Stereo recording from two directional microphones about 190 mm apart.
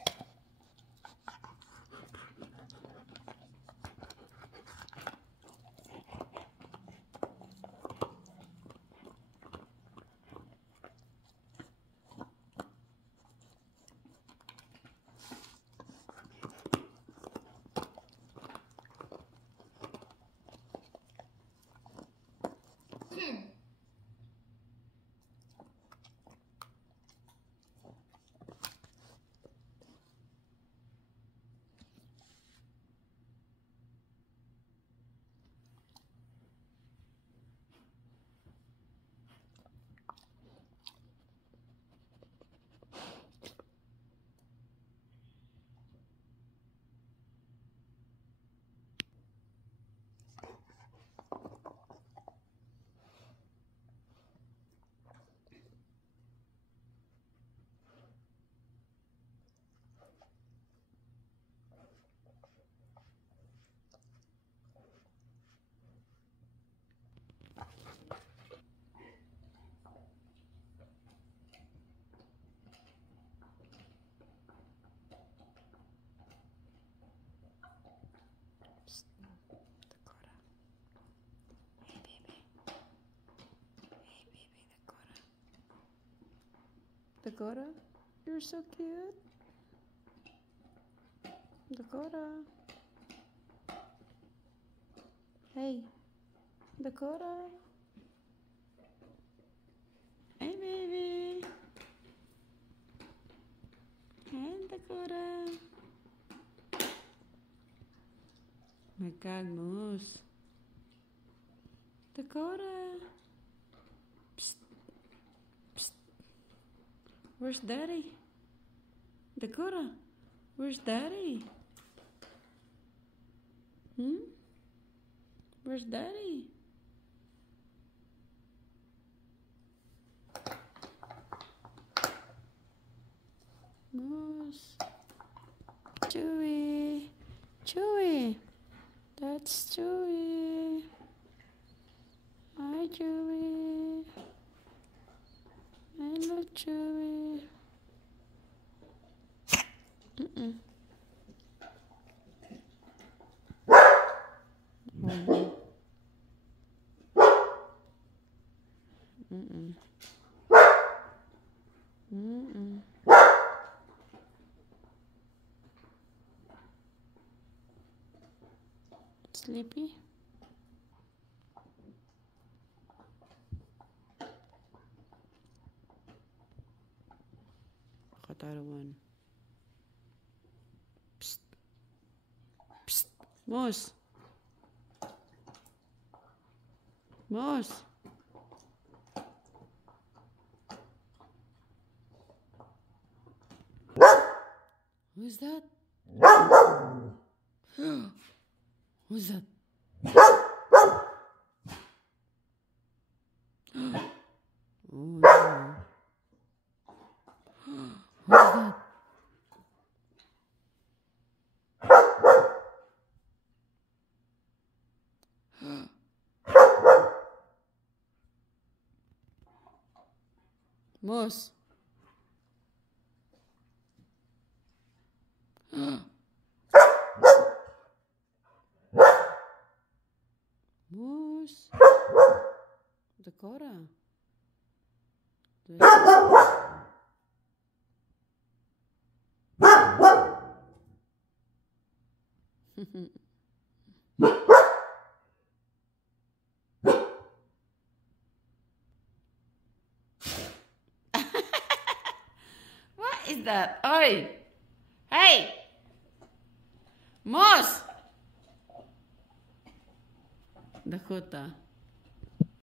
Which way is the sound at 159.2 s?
15° left (ahead or behind).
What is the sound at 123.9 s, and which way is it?
A woman's voice, 10° left (ahead or behind).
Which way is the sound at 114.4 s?
10° left (ahead or behind).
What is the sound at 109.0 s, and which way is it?
Speech, 10° left (ahead or behind).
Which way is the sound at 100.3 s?
10° left (ahead or behind).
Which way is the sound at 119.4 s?
10° left (ahead or behind).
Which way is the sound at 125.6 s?
10° left (ahead or behind).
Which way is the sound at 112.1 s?
10° left (ahead or behind).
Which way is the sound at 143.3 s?
15° left (ahead or behind).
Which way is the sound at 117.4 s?
10° left (ahead or behind).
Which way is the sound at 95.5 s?
5° left (ahead or behind).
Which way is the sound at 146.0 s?
15° left (ahead or behind).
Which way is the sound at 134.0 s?
Centre (ahead or behind).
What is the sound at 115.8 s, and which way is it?
Dog, 10° left (ahead or behind).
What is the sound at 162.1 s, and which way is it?
Humming, 15° left (ahead or behind).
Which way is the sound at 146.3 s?
15° left (ahead or behind).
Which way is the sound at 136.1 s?
10° left (ahead or behind).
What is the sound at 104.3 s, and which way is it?
Speech, 10° left (ahead or behind).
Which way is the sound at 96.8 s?
5° left (ahead or behind).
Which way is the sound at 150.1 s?
20° left (ahead or behind).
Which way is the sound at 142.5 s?
15° left (ahead or behind).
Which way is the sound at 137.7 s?
15° left (ahead or behind).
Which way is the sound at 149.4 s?
35° left (ahead or behind).